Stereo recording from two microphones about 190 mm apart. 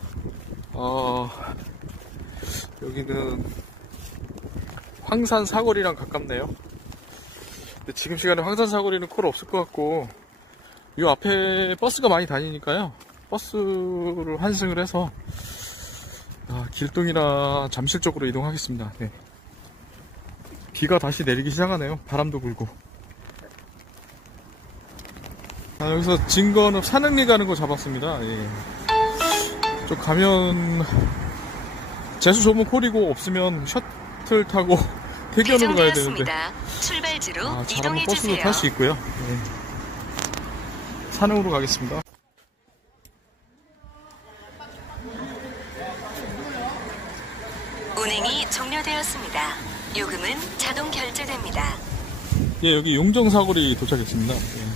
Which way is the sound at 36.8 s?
Centre (ahead or behind).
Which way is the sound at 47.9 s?
Centre (ahead or behind).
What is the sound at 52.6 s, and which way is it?
Speech, 30° left (ahead or behind).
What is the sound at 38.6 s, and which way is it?
Speech, 15° left (ahead or behind).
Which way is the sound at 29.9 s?
20° left (ahead or behind).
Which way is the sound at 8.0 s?
15° left (ahead or behind).